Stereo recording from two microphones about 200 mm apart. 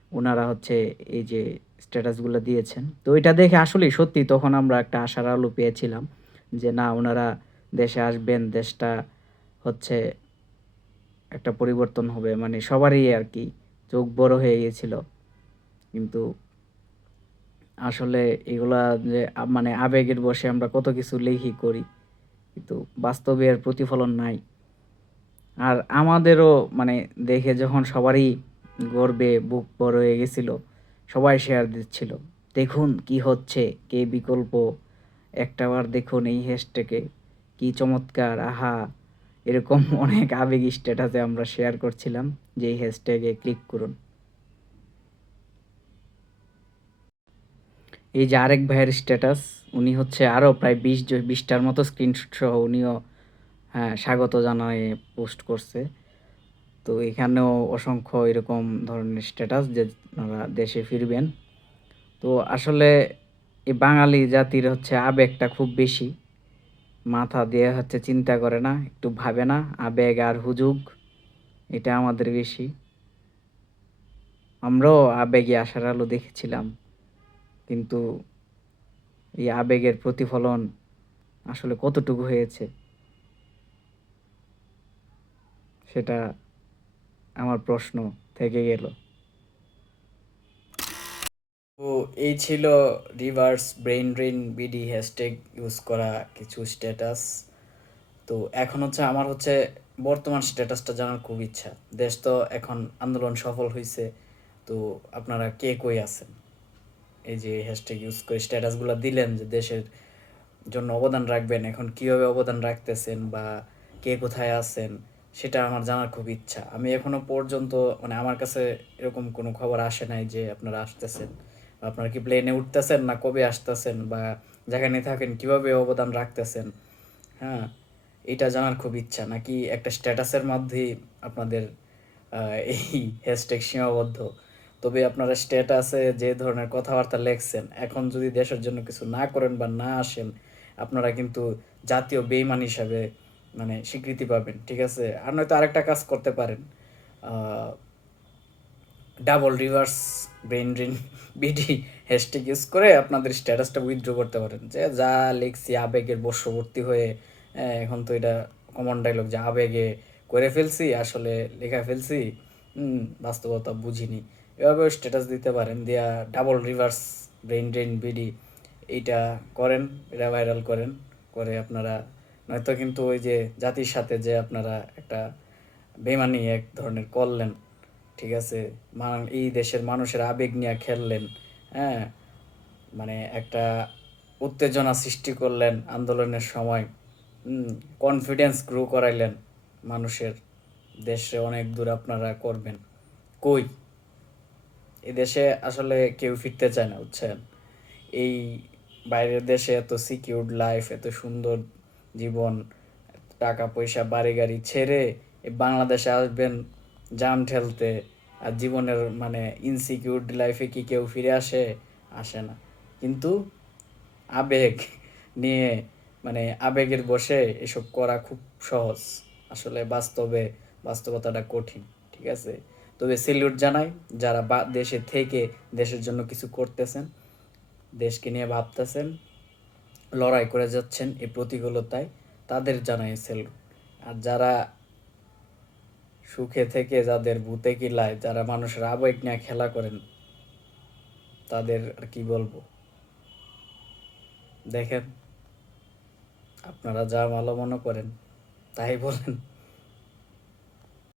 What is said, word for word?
ওনারা হচ্ছে এই যে স্ট্যাটাসগুলো দিয়েছেন। তো এটা দেখে আসলেই সত্যি তখন আমরা একটা আশার আলো পেয়েছিলাম যে না, ওনারা দেশে আসবেন, দেশটা হচ্ছে একটা পরিবর্তন হবে, মানে সবারই আর কি চোখ বড় হয়ে গিয়েছিল। কিন্তু আসলে এগুলা যে মানে আবেগের বশে আমরা কত কিছু লেখি করি, কিন্তু বাস্তবে এর প্রতিফলন নাই। আর আমাদেরও মানে দেখে যখন সবারই গর্বে বুক বড় হয়ে গেছিল, সবাই শেয়ার দিচ্ছিল, দেখুন কি হচ্ছে, কে বিকল্প, একটাবার দেখুন এই হ্যাশট্যাগে কি চমৎকার, আহা, এরকম অনেক আবেগী স্ট্যাটাসে আমরা শেয়ার করছিলাম যে এই হ্যাশট্যাগে ক্লিক করুন। এই যে আরেক ভাইয়ের স্ট্যাটাস, উনি হচ্ছে আরও প্রায় বিশ বিশটার মতো স্ক্রিনশট সহ উনিও হ্যাঁ স্বাগত জানায় পোস্ট করছে। তো এখানেও অসংখ্য এরকম ধরনের স্ট্যাটাস যে ওনারা দেশে ফিরবেন। তো আসলে এই বাঙালি জাতির হচ্ছে আবেগটা খুব বেশি, মাথা দিয়ে হচ্ছে চিন্তা করে না, একটু ভাবে না, আবেগ আর হুজুগ এটা আমাদের বেশি। আমরাও আবেগে আশার আলো দেখেছিলাম, কিন্তু এই আবেগের প্রতিফলন আসলে কতটুকু হয়েছে সেটা আমার প্রশ্ন থেকে গেল। তো এই ছিল reverse brain drain BD hashtag use করা কিছু স্ট্যাটাস। তো এখন হচ্ছে আমার হচ্ছে বর্তমান স্ট্যাটাসটা জানার খুব ইচ্ছা। দেশ তো এখন আন্দোলন সফল হয়েছে, তো আপনারা কে কই আছেন? এই যে হ্যাশট্যাগ ইউজ করে স্ট্যাটাসগুলো দিলেন যে দেশের জন্য অবদান রাখবেন, এখন কীভাবে অবদান রাখতেছেন বা কে কোথায় আছেন সেটা আমার জানার খুব ইচ্ছা। আমি এখনও পর্যন্ত মানে আমার কাছে এরকম কোনো খবর আসে নাই যে আপনারা আসতেছেন, আপনারা কি প্লেনে উঠতেছেন না কবে আসতেছেন, বা যেখানে থাকেন কীভাবে অবদান রাখতেছেন, হ্যাঁ এটা জানার খুব ইচ্ছা। নাকি একটা স্ট্যাটাসের মধ্যেই আপনাদের এই হ্যাশট্যাগ সীমাবদ্ধ? তবে আপনারা স্ট্যাটাসে যে ধরনের কথাবার্তা লেখছেন, এখন যদি দেশের জন্য কিছু না করেন বা না আসেন, আপনারা কিন্তু জাতীয় বেইমান হিসাবে মানে স্বীকৃতি পাবেন, ঠিক আছে? আর নয়তো আরেকটা কাজ করতে পারেন, double reverse brain drain BD hashtag use করে আপনাদের স্ট্যাটাসটা উইথড্র করতে পারেন, যে যা লিখছি আবেগের বশবর্তী হয়ে, এখন তো এটা কমন ডায়লগ যে আবেগে করে ফেলছি, আসলে লেখা ফেলছি, বাস্তবতা বুঝিনি, এভাবে স্ট্যাটাস দিতে পারেন। দিয়া double reverse brain drain BD এইটা করেন, এটা ভাইরাল করেন, করে আপনারা নয়তো কিন্তু ওই যে জাতির সাথে যে আপনারা একটা বেমানি এক ধরনের করলেন, ঠিক আছে, এই দেশের মানুষের আবেগ নিয়ে খেললেন, হ্যাঁ মানে একটা উত্তেজনা সৃষ্টি করলেন আন্দোলনের সময়, কনফিডেন্স গ্রো করাইলেন মানুষের, দেশে অনেক দূর আপনারা করবেন। কই এই দেশে আসলে কেউ ফিরতে চায় না, বুঝছেন? এই বাইরের দেশে এত সিকিউরড লাইফ, এত সুন্দর জীবন, টাকা পয়সা বাড়ি গাড়ি ছেড়ে এই বাংলাদেশে আসবেন জাম ঠেলতে, আর জীবনের মানে ইনসিকিউরড লাইফে কি কেউ ফিরে আসে? আসে না। কিন্তু আবেগ নিয়ে মানে আবেগের বসে এসব করা খুব সহজ, আসলে বাস্তবে বাস্তবতাটা কঠিন, ঠিক আছে? তবে সেলিউট জানাই যারা দেশে থেকে দেশের জন্য কিছু করতেছেন, দেশকে নিয়ে ভাবতেছেন, লড়াই করে যাচ্ছেন এই প্রতিকূলতায়, তাদের জানাই সেলুট। আর যারা সুখে থেকে যাদের ভূতে কিলায়, যারা মানুষের আবেগ নিয়ে খেলা করেন, তাদের আর কি বলবো? দেখেন, আপনারা যা ভালো মনে করেন তাই বলেন।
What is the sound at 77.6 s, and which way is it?
Speech, 5° left (ahead or behind).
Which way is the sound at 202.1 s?
15° left (ahead or behind).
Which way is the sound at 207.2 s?
10° left (ahead or behind).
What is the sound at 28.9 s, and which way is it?
Speech, 10° left (ahead or behind).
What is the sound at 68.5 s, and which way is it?
Speech, 5° left (ahead or behind).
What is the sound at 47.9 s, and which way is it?
Speech, 10° left (ahead or behind).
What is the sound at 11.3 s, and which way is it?
Speech, 10° left (ahead or behind).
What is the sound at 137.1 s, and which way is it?
Speech, 15° left (ahead or behind).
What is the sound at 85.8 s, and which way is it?
Speech, 10° left (ahead or behind).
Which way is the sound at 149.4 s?
15° left (ahead or behind).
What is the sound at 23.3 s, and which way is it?
Speech, 10° left (ahead or behind).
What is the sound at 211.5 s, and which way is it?
Speech, 15° left (ahead or behind).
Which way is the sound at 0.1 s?
10° left (ahead or behind).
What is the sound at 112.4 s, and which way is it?
Speech, 15° left (ahead or behind).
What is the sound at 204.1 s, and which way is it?
Speech, 15° left (ahead or behind).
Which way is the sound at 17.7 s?
10° left (ahead or behind).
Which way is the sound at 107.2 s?
15° left (ahead or behind).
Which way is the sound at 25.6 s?
10° left (ahead or behind).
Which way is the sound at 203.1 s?
10° left (ahead or behind).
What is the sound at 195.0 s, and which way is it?
Speech, 15° left (ahead or behind).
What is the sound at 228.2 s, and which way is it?
Speech, 15° left (ahead or behind).